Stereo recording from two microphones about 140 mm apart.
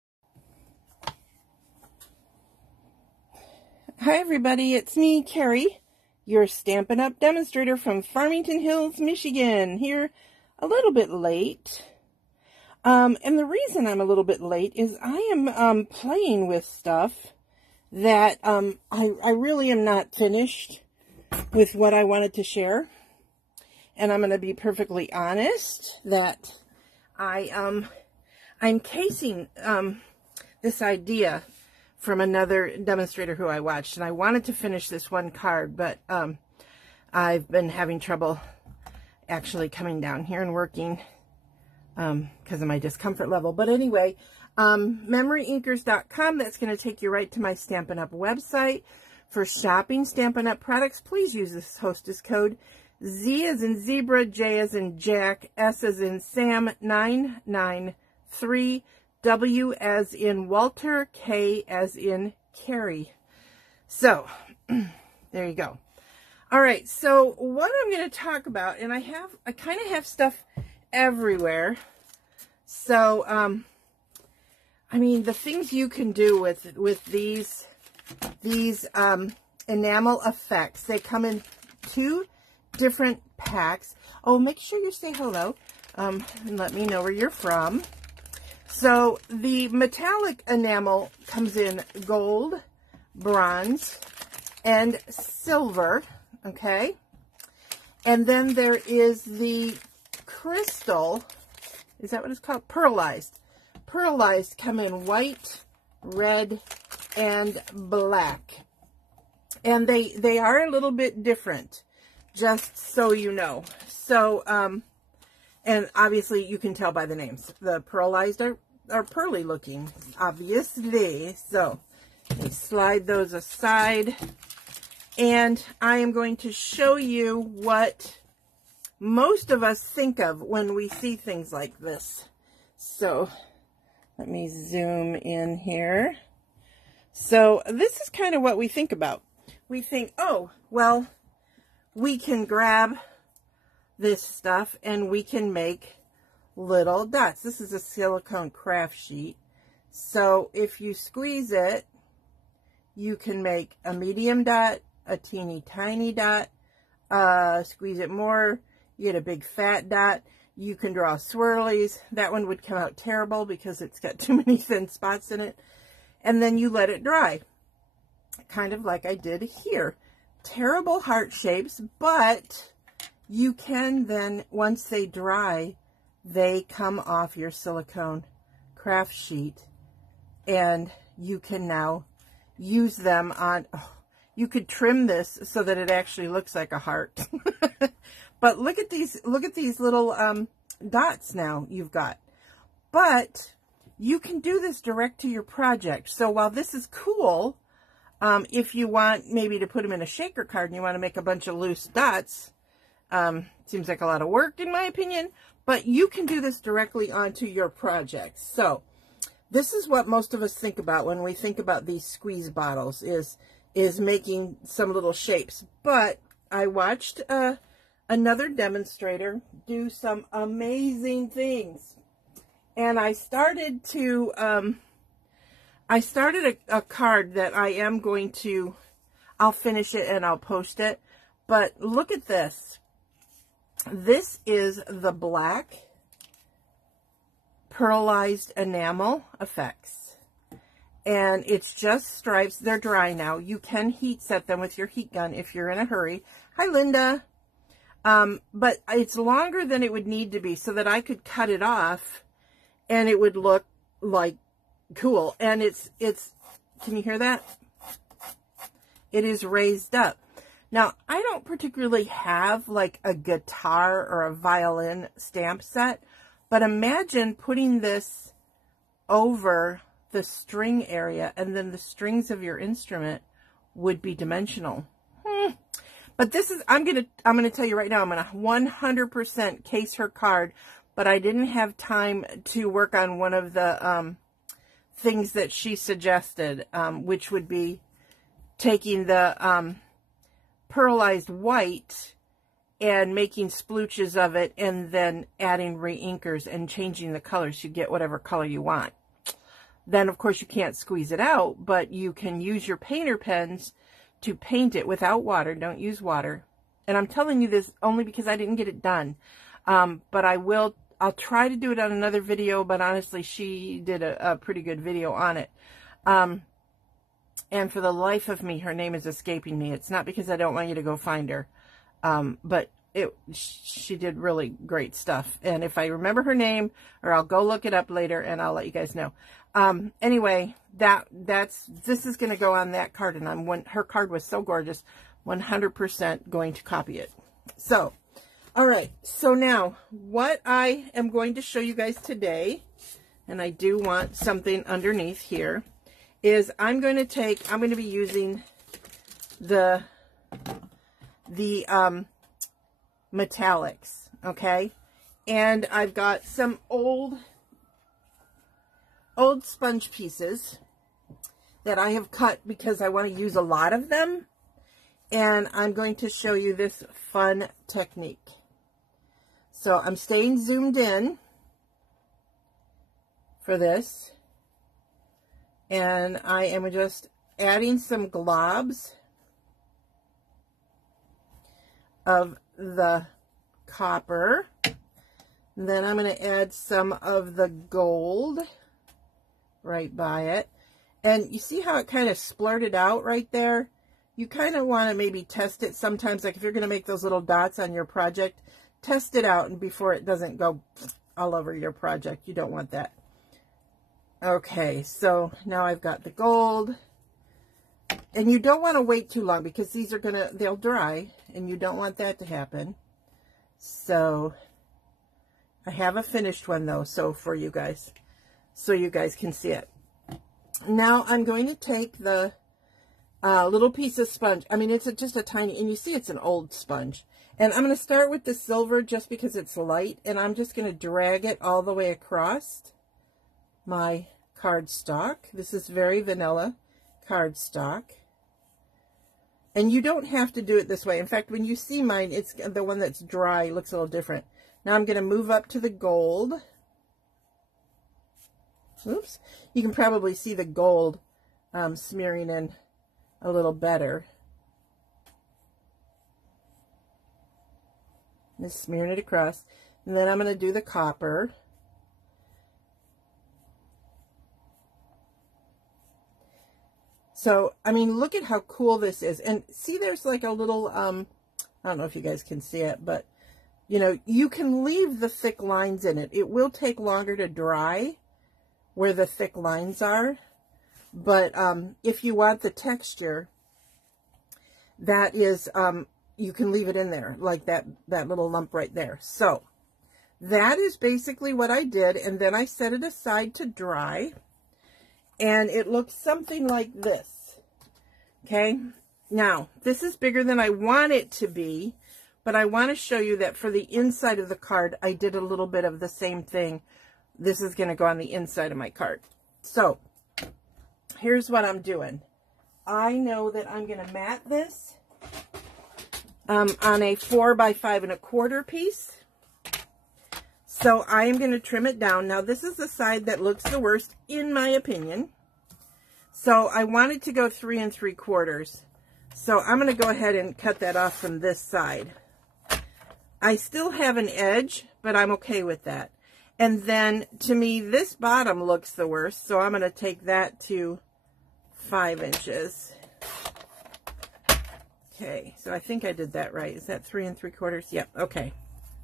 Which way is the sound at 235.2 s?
30° left (ahead or behind).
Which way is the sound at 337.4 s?
25° left (ahead or behind).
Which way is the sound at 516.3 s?
5° left (ahead or behind).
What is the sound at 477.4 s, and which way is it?
Speech, 25° left (ahead or behind).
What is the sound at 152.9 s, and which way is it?
Speech, 25° left (ahead or behind).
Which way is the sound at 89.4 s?
10° left (ahead or behind).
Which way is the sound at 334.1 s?
15° left (ahead or behind).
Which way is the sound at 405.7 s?
25° left (ahead or behind).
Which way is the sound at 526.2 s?
10° left (ahead or behind).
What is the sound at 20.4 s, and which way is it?
Speech, 60° left (ahead or behind).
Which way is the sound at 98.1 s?
25° left (ahead or behind).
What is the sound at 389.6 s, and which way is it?
Speech, 30° left (ahead or behind).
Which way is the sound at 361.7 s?
25° left (ahead or behind).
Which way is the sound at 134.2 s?
15° left (ahead or behind).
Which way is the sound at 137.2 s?
10° left (ahead or behind).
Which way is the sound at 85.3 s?
15° left (ahead or behind).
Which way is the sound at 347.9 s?
15° left (ahead or behind).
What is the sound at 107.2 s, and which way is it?
A woman's voice, 30° left (ahead or behind).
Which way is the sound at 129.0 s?
10° left (ahead or behind).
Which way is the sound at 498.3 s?
15° left (ahead or behind).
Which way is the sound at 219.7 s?
35° left (ahead or behind).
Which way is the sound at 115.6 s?
15° left (ahead or behind).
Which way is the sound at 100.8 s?
25° left (ahead or behind).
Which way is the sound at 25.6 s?
35° left (ahead or behind).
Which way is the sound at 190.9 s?
20° left (ahead or behind).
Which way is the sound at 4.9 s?
Centre (ahead or behind).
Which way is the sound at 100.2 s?
30° left (ahead or behind).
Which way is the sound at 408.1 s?
25° left (ahead or behind).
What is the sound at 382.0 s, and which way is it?
Speech, 25° left (ahead or behind).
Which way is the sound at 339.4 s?
15° left (ahead or behind).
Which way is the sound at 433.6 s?
35° left (ahead or behind).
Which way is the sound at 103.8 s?
30° left (ahead or behind).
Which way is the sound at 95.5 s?
20° left (ahead or behind).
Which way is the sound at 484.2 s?
25° left (ahead or behind).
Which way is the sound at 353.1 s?
15° left (ahead or behind).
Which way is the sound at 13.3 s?
10° left (ahead or behind).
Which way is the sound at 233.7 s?
20° left (ahead or behind).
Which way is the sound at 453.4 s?
30° left (ahead or behind).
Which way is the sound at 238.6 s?
15° left (ahead or behind).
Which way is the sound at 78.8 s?
25° left (ahead or behind).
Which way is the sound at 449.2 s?
30° left (ahead or behind).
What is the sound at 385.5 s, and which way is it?
Speech, 25° left (ahead or behind).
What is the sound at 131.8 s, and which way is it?
Speech, 40° left (ahead or behind).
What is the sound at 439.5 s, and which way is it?
A woman's voice, 30° left (ahead or behind).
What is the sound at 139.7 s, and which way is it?
Speech, 15° left (ahead or behind).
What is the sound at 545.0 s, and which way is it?
Speech, 20° left (ahead or behind).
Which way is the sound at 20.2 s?
35° left (ahead or behind).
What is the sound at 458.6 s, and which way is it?
Speech, 35° left (ahead or behind).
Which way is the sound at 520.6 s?
5° left (ahead or behind).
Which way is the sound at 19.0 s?
30° left (ahead or behind).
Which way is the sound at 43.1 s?
25° left (ahead or behind).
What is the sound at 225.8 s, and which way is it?
Speech, centre (ahead or behind).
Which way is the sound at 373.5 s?
30° left (ahead or behind).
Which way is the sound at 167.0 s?
20° left (ahead or behind).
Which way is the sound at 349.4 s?
10° left (ahead or behind).